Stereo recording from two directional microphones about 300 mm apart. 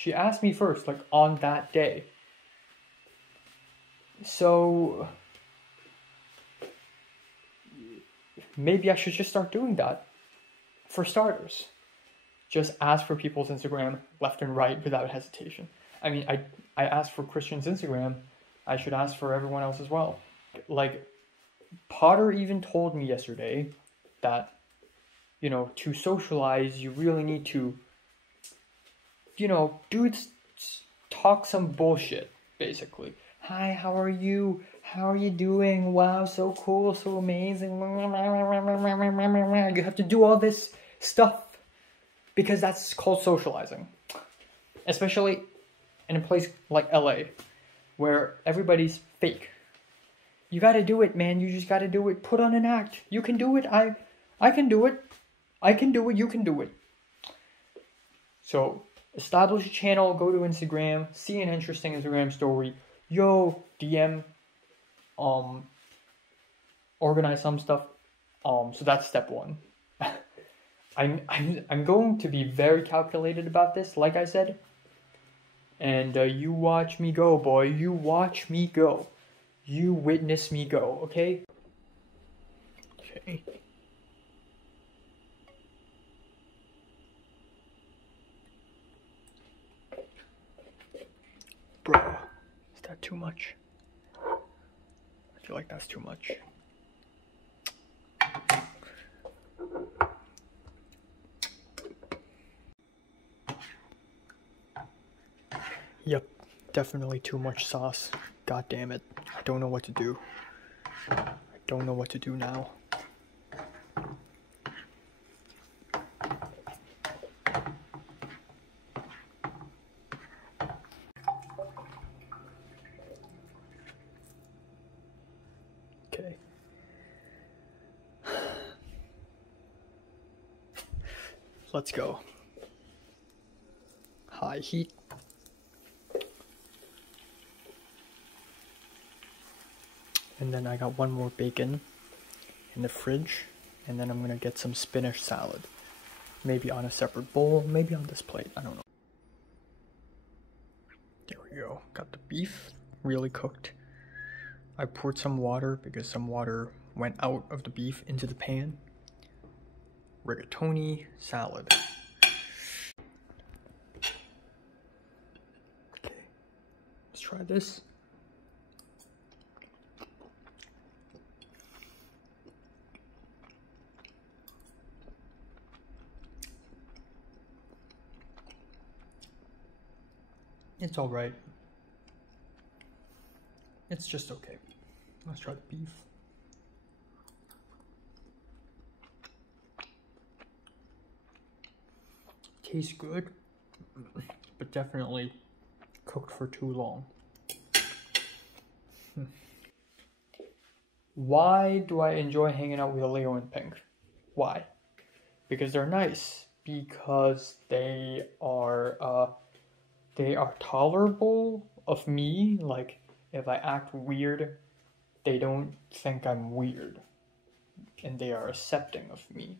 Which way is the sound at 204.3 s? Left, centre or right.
Centre.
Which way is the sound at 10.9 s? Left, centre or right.
Centre.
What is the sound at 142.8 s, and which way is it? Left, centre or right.
Speech, centre.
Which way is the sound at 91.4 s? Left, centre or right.
Centre.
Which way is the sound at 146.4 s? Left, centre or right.
Centre.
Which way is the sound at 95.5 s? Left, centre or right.
Centre.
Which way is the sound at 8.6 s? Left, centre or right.
Centre.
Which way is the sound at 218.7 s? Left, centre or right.
Centre.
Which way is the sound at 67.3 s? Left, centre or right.
Centre.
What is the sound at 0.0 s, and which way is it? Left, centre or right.
Speech, centre.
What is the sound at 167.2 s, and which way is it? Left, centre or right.
Speech, left.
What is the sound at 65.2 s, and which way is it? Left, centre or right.
Speech, centre.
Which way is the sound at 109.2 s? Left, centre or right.
Centre.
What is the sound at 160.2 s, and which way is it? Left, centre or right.
Speech, centre.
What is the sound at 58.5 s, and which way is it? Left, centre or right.
Speech, centre.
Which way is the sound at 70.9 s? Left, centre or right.
Centre.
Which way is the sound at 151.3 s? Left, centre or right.
Centre.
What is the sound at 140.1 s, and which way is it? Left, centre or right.
Speech, centre.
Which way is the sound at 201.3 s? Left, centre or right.
Centre.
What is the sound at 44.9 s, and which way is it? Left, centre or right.
Speech, centre.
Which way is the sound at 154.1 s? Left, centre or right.
Centre.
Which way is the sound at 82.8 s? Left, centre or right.
Centre.